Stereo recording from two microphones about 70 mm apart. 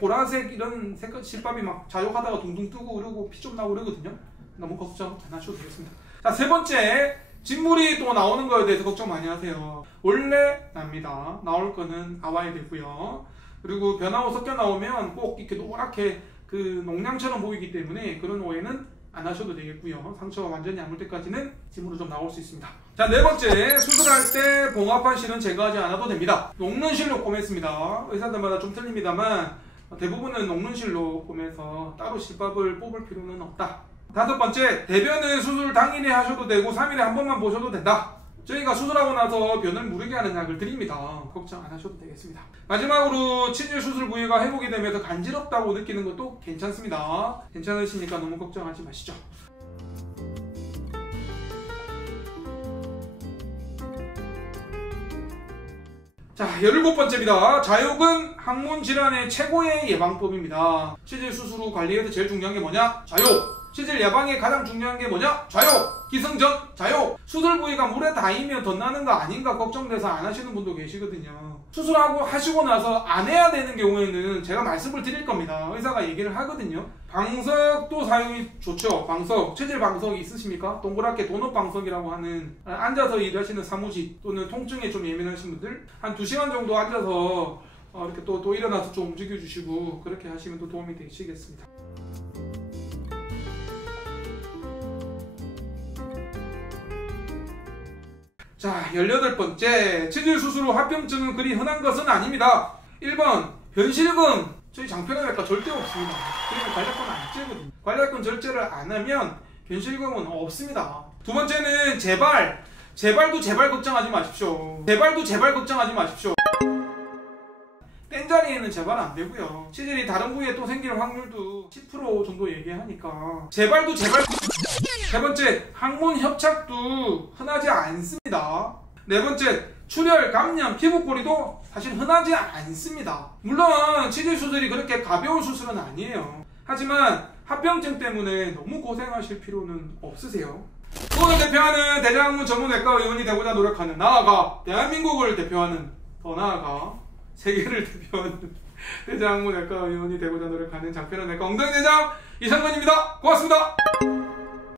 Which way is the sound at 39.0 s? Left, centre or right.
Centre.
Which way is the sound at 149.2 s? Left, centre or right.
Centre.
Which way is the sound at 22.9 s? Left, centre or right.
Centre.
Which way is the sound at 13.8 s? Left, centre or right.
Centre.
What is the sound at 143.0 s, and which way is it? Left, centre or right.
A man's voice, right.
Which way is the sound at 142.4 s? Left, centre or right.
Centre.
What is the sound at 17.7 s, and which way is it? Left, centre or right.
Speech, centre.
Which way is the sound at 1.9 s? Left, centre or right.
Centre.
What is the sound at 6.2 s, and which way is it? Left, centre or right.
Speech, centre.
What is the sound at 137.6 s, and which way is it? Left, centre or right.
Speech, centre.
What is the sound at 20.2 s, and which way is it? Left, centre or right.
Speech, centre.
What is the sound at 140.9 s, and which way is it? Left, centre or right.
Speech, centre.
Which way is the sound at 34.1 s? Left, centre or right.
Centre.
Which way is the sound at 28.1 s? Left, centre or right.
Centre.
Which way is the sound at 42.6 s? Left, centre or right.
Centre.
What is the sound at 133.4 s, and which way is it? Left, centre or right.
A man's voice, centre.